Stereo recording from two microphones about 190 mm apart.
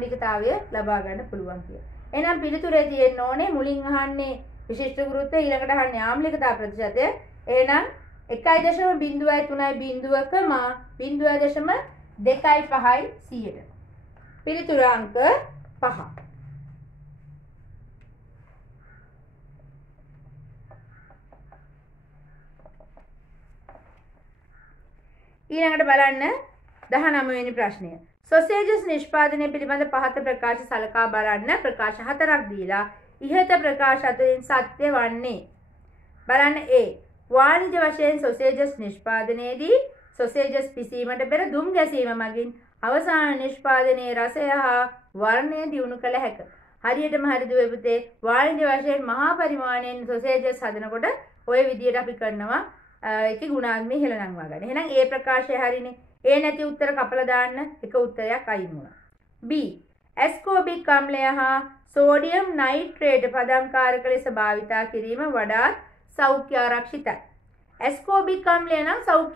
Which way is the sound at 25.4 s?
5° left (ahead or behind).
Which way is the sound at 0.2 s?
15° left (ahead or behind).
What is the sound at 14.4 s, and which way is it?
A woman's voice, 25° left (ahead or behind).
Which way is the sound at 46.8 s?
10° left (ahead or behind).